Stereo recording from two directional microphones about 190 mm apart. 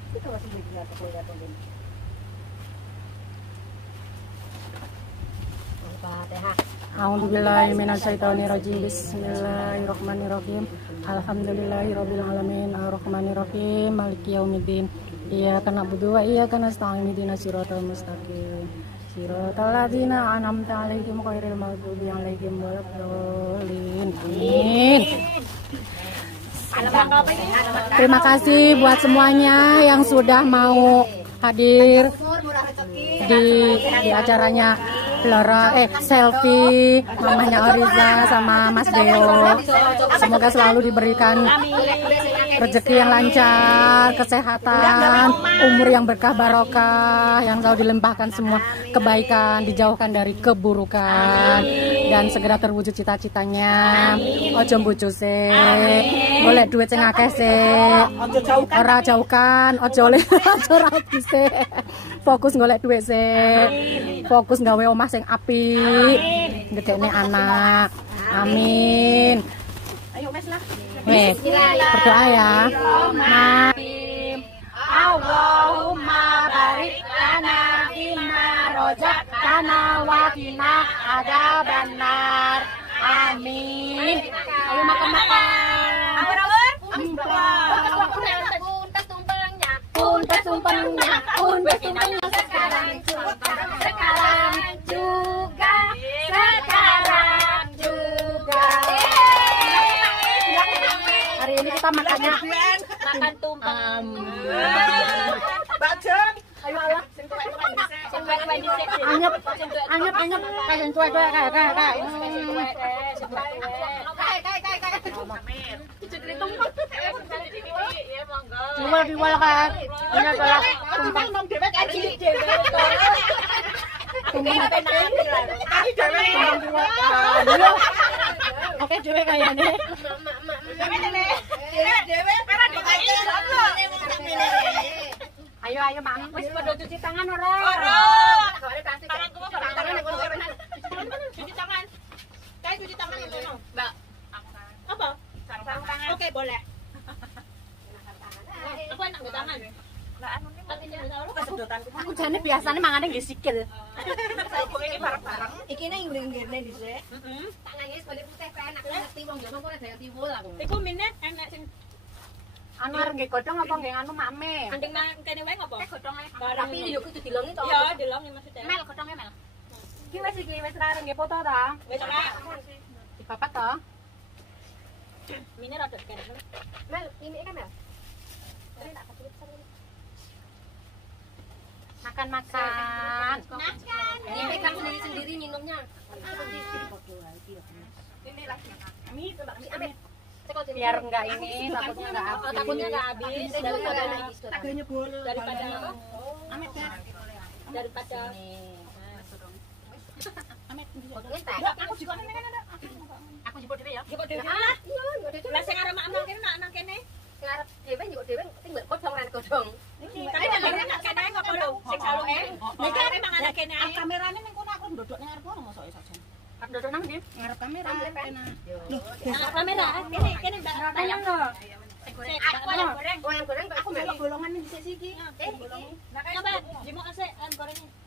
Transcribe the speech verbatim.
Ito kasi bigla ko kuya to din. A'udzubillahi minasyaitonirrajim. Bismillahirrahmanirrahim. Alhamdulillahirabbil alamin. Arrahmanirrahim. Maliki yaumiddin. Iyyaka na'budu wa iyyaka nasta'in. Ihdinas siratal mustaqim. Siratal ladzina an'amta 'alaihim ghairil maghdubi 'alaihim waladdallin. Amin. Terima kasih buat semuanya yang sudah mau hadir di, di acaranya Flora eh selfie mamanya Oriza sama Mas Deo. Semoga selalu diberikan rezeki yang lancar, kesehatan, umur yang berkah barokah, yang selalu dilimpahkan semua kebaikan, dijauhkan dari keburukan, dan segera terwujud cita-citanya. Ojo mbujuse, golek duit sing akeh sik, ora jauhkan, ojo le ojo rapi sik. Fokus golek duit sik, fokus gawe omah sing apik, gedekne anak. Amin. Ayo wes lah. Nih, berdoa ya. Allahumma barik lana fima rozaqtana wa qina adzabannar. Amin. Ayo makan-makan. Apa nomor? Puntas tumpengnya, puntas tumpengnya, puntas tumpengnya sekarang juga, sekarang juga, sekarang juga. Hari ini kita makannya makan tumpeng. Bacem. Ayo Allah. Sing tuwek-tuwek dhisik. Sing tuwek-tuwek dhisik. Anyep, anyep, anyep. Kae sing tuwek-tuwek kae, kae, kae. Sing tuwek, sing tuwek. Kae, kae, kae, kae. Cucuk tumpeng. Ya monggo. Diwal-diwal kae. Ini adalah tumpeng nom dhewe kae cilik dhewe. Tumpeng penak. Kali dhewe. Oke dhewe kayane. Ayo ayo Mang, wis padha cuci tangan ora? Ora. Tanganku mau cuci tangan nek kowe bener. Cuci tangan. Kayak cuci tangan ngono, Mbak. Apa? Sarung tangan. Oke, boleh. Aku enak nggo tangan. Lah anu iki kesedotanku. Aku jane biasane mangane nggih sikil. Saiki iki bareng-bareng. Iki nek nggene dhisik. Heeh. Tangane wis boleh putih kae enak ngerti wong yo kok ora daya tiwul aku. Iku mine enak sing anu arep nggih godhong apa nggih anu makme? Andeng nang kene wae ngopo? Godhonge. Tapi yo kudu dilongi to. Iya, dilongi maksudnya. Mel godhonge mel. Iki wis iki wis ra nggih foto ta? Wis ora. Dipapat to. Mine rada kene. Mel, ini kan mel. Ini tak kecil sekali. Makan-makan. Makan. Ini pegang sendiri-sendiri minumnya. Ini lagi. Kami coba kami biar enggak ini takutnya enggak habis. Takutnya enggak habis daripada daripada Amet daripada Amet aku juga kene kan ada. Aku jebot dhewe ya. Jebot dhewe. Ah, iya, jebot dhewe. Lah sing arep mak kene nak nang kene. Sing arep dhewe jebot dhewe tinggal godhong ran godhong. Iki kan nak kene ngopo lho sing salunge. Nek arep mangan kene ae. Kamerane ning kono aku ndodok ning arep kono mosok saja. Aku duduk nang ndi? Ngarep kamera. Loh, ngarep kamera. Kene kene Mbak. Ayo lho. Aku yang goreng. Goyang goreng kok aku mbek golongan dhisik iki. Eh, bolongan. Nah, coba jemuk asik gorengnya.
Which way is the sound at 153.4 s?
10° right (ahead or behind).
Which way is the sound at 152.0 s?
20° right (ahead or behind).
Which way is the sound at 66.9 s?
15° left (ahead or behind).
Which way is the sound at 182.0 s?
10° right (ahead or behind).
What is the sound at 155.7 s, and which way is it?
Speech, 25° right (ahead or behind).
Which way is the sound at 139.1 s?
5° left (ahead or behind).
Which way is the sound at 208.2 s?
10° right (ahead or behind).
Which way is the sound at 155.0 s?
Centre (ahead or behind).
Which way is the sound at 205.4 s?
30° left (ahead or behind).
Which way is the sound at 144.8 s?
35° left (ahead or behind).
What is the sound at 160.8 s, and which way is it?
A woman's voice, 30° left (ahead or behind).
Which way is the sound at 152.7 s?
5° left (ahead or behind).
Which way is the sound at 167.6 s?
30° left (ahead or behind).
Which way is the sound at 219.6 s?
25° left (ahead or behind).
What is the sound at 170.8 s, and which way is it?
A woman's voice, 20° right (ahead or behind).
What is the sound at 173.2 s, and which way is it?
A woman's voice, 10° right (ahead or behind).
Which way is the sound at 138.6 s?
15° right (ahead or behind).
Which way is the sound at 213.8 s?
25° right (ahead or behind).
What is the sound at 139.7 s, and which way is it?
Chatter, 15° right (ahead or behind).